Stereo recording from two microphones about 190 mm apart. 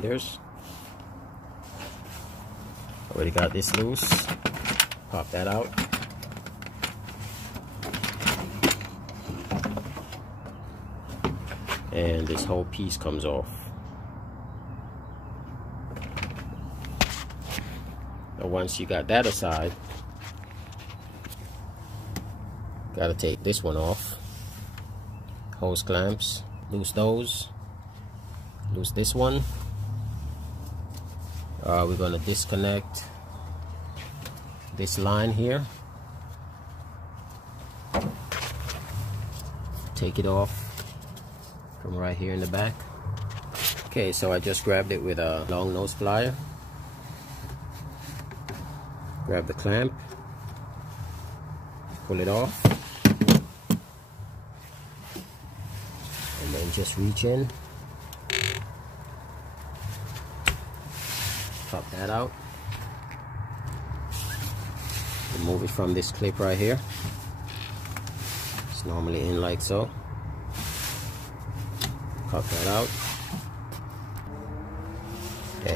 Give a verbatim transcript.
There's already got this loose. Pop that out. And this whole piece comes off. Now once you got that aside, gotta take this one off. Hose clamps, loose those, loose this one. Uh, we're gonna disconnect this line here. Take it off from right here in the back. Okay, so I just grabbed it with a long nose plier. Grab the clamp, pull it off, and then just reach in, pop that out, remove it from this clip right here. It's normally in like so. Pop that out.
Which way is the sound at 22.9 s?
20° right (ahead or behind).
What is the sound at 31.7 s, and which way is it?
Speech, 30° right (ahead or behind).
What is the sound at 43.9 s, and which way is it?
Speech, 10° right (ahead or behind).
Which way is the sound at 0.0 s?
10° left (ahead or behind).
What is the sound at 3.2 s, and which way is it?
Speech, 10° left (ahead or behind).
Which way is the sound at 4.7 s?
15° left (ahead or behind).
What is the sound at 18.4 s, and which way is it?
Speech, centre (ahead or behind).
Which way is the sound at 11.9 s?
5° left (ahead or behind).